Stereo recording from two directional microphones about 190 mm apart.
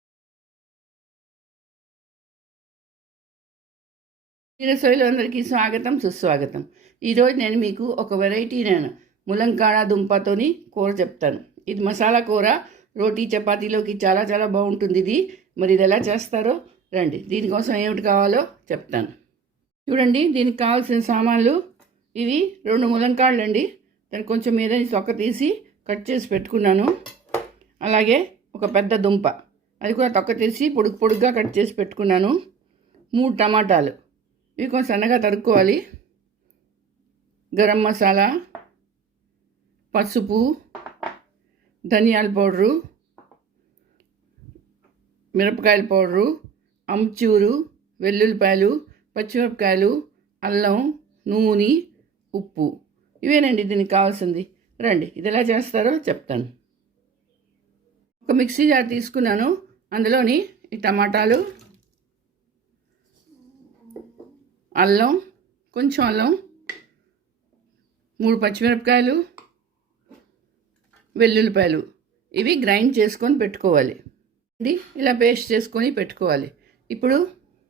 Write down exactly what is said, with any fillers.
రసోయిలో అందరికీ స్వాగతం సుస్వాగతం. ఈరోజు నేను మీకు ఒక వెరైటీ నేను ములంకాడ దుంపతోని కూర చెప్తాను. ఇది మసాలా కూర, రోటీ చపాతీలోకి చాలా చాలా బాగుంటుంది ఇది. మరి ఇది ఎలా చేస్తారో రండి, దీనికోసం ఏమిటి కావాలో చెప్తాను. చూడండి, దీనికి కావాల్సిన సామాన్లు ఇవి. రెండు ములంకాడలు అండి, దానికి కొంచెం మీద తొక్క తీసి కట్ చేసి పెట్టుకున్నాను. అలాగే ఒక పెద్ద దుంప, అది కూడా తొక్క తీసి పొడుగు పొడుగ్గా కట్ చేసి పెట్టుకున్నాను. మూడు టమాటాలు, ఇవి కొంచెం సన్నగా తరుక్కోవాలి. గరం మసాలా, పసుపు, ధనియాల పౌడరు, మిరపకాయల పౌడరు, అమ్చూరు, వెల్లుల్లిపాయలు, పచ్చిమిరపకాయలు, అల్లం, నూనె, ఉప్పు. ఇవేనండి దీనికి కావాల్సింది. రండి, ఇది ఎలా చేస్తారో చెప్తాను. ఒక మిక్సీ జార్ తీసుకున్నాను, అందులోని ఈ టమాటాలు, అల్లం, కొంచెం అల్లం, మూడు పచ్చిమిరపకాయలు, వెల్లుల్లిపాయలు, ఇవి గ్రైండ్ చేసుకొని పెట్టుకోవాలి. ఇలా పేస్ట్ చేసుకొని పెట్టుకోవాలి. ఇప్పుడు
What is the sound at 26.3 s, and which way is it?
Speech, 50° right (ahead or behind).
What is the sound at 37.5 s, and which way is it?
Speech, 40° right (ahead or behind).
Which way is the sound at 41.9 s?
45° right (ahead or behind).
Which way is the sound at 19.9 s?
25° right (ahead or behind).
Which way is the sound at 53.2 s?
40° right (ahead or behind).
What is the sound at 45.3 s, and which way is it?
Speech, 50° right (ahead or behind).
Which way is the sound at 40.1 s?
55° right (ahead or behind).